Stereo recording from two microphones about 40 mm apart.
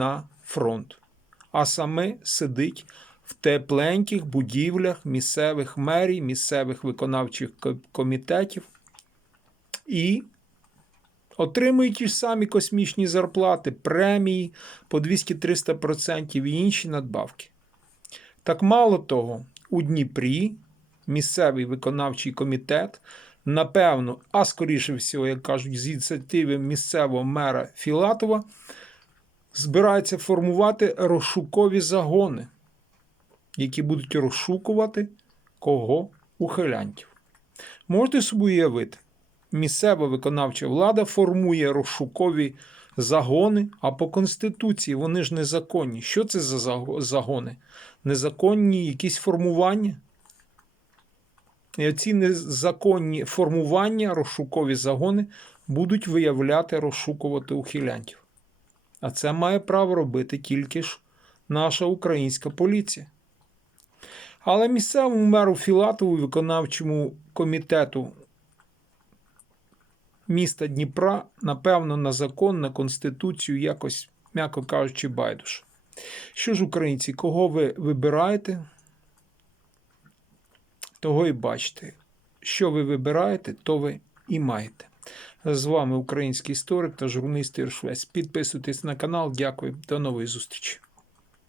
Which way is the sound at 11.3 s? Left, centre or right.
Left.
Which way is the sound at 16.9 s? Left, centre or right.
Centre.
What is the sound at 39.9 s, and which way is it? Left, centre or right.
Speech, centre.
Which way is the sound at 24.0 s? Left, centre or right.
Left.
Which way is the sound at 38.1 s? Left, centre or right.
Left.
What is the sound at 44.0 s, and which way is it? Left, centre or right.
Speech, left.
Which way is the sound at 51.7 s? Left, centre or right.
Left.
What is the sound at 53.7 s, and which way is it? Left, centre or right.
Speech, left.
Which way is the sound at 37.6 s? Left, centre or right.
Left.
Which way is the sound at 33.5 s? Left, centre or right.
Left.